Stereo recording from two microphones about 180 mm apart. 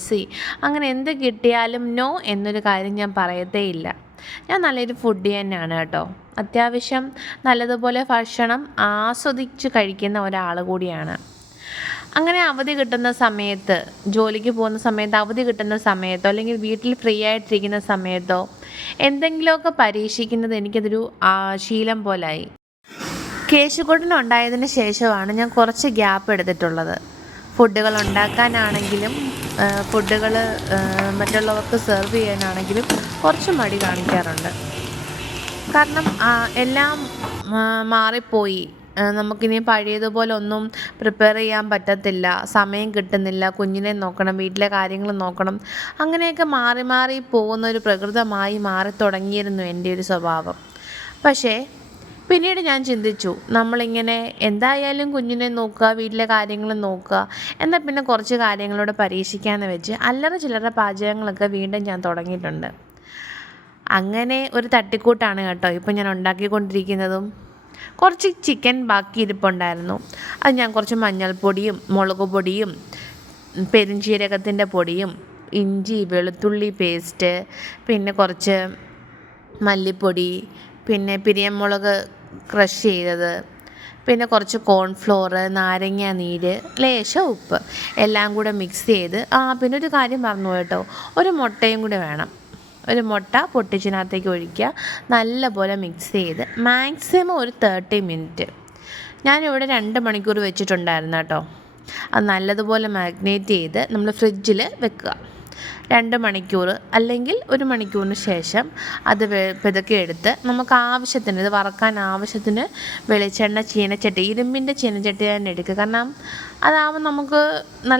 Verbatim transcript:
C അങ്ങനെ എന്ത് കിട്ടിയാലും നോ എന്നൊരു കാര്യം ഞാൻ പറയത്തേ ഇല്ല. ഞാൻ നല്ലൊരു ഫുഡി തന്നെയാണ് കേട്ടോ. അത്യാവശ്യം നല്ലതുപോലെ ഭക്ഷണം ആസ്വദിച്ച് കഴിക്കുന്ന ഒരാൾ കൂടിയാണ്. അങ്ങനെ അവധി കിട്ടുന്ന സമയത്ത്, ജോലിക്ക് പോകുന്ന സമയത്ത്, അവധി കിട്ടുന്ന സമയത്തോ അല്ലെങ്കിൽ വീട്ടിൽ ഫ്രീ ആയിട്ടിരിക്കുന്ന സമയത്തോ എന്തെങ്കിലുമൊക്കെ പരീക്ഷിക്കുന്നത് എനിക്കതൊരു ശീലം പോലായി. കേശുക്കുട്ടനുണ്ടായതിന് ശേഷമാണ് ഞാൻ കുറച്ച് ഗ്യാപ്പ് എടുത്തിട്ടുള്ളത്. ഫുഡുകൾ ഉണ്ടാക്കാനാണെങ്കിലും ഫുഡുകൾ മറ്റുള്ളവർക്ക് സെർവ് ചെയ്യാനാണെങ്കിലും കുറച്ച് മടി കാണിക്കാറുണ്ട്. കാരണം എല്ലാം മാറിപ്പോയി. നമുക്കിനി പഴയതുപോലെ ഒന്നും പ്രിപ്പയർ ചെയ്യാൻ പറ്റത്തില്ല, സമയം കിട്ടുന്നില്ല, കുഞ്ഞിനെ നോക്കണം, വീട്ടിലെ കാര്യങ്ങൾ നോക്കണം, അങ്ങനെയൊക്കെ മാറി മാറി പോകുന്ന ഒരു പ്രകൃതമായി മാറി തുടങ്ങിയിരുന്നു എൻ്റെ ഒരു സ്വഭാവം. പക്ഷേ പിന്നീട് ഞാൻ ചിന്തിച്ചു, നമ്മളിങ്ങനെ എന്തായാലും കുഞ്ഞിനെ നോക്കുക, വീട്ടിലെ കാര്യങ്ങൾ നോക്കുക, എന്നാൽ പിന്നെ കുറച്ച് കാര്യങ്ങളോട് പരീക്ഷിക്കാമെന്ന് വെച്ച് അല്ലറ ചില്ലറ പാചകങ്ങളൊക്കെ വീണ്ടും ഞാൻ തുടങ്ങിയിട്ടുണ്ട്. അങ്ങനെ ഒരു തട്ടിക്കൂട്ടാണ് കേട്ടോ ഇപ്പോൾ ഞാൻ ഉണ്ടാക്കിക്കൊണ്ടിരിക്കുന്നതും. കുറച്ച് ചിക്കൻ ബാക്കി ഇരിപ്പുണ്ടായിരുന്നു. അത് ഞാൻ കുറച്ച് മഞ്ഞൾപ്പൊടിയും മുളക് പൊടിയും പെരുംജീരകത്തിൻ്റെ പൊടിയും ഇഞ്ചി വെളുത്തുള്ളി പേസ്റ്റ്, പിന്നെ കുറച്ച് മല്ലിപ്പൊടി, പിന്നെ പിരിയമുളക് ക്രഷ് ചെയ്തത്, പിന്നെ കുറച്ച് കോൺഫ്ലോർ, നാരങ്ങ നീര്, ലേശം ഉപ്പ് എല്ലാം കൂടെ മിക്സ് ചെയ്ത് ആ പിന്നെ ഒരു കാര്യം പറഞ്ഞു കേട്ടോ, ഒരു മുട്ടയും കൂടെ വേണം. ഒരു മുട്ട പൊട്ടിച്ചിനകത്തേക്ക് ഒഴിക്കുക, നല്ലപോലെ മിക്സ് ചെയ്ത് മാക്സിമം ഒരു തേർട്ടി മിനിറ്റ് ഞാനിവിടെ രണ്ട് മണിക്കൂർ വെച്ചിട്ടുണ്ടായിരുന്നു കേട്ടോ. അത് നല്ലതുപോലെ മാഗ്നേറ്റ് ചെയ്ത് നമ്മൾ ഫ്രിഡ്ജിൽ വെക്കുക. രണ്ട് മണിക്കൂർ അല്ലെങ്കിൽ ഒരു മണിക്കൂറിന് ശേഷം അത് പെതുക്കി എടുത്ത് നമുക്ക് ആവശ്യത്തിന്, ഇത് വറക്കാൻ ആവശ്യത്തിന് വെളിച്ചെണ്ണ ചീനച്ചട്ടി, ഇരുമ്പിൻ്റെ ചീനച്ചട്ടി തന്നെ എടുക്കുക. കാരണം അതാവുമ്പോൾ നമുക്ക് നല്ല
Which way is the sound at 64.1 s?
15° right (ahead or behind).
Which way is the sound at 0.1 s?
Centre (ahead or behind).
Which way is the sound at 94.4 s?
20° right (ahead or behind).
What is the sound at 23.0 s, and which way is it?
Gasp, centre (ahead or behind).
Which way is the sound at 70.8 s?
10° right (ahead or behind).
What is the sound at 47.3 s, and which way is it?
A woman's voice, 15° right (ahead or behind).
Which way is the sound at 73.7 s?
10° right (ahead or behind).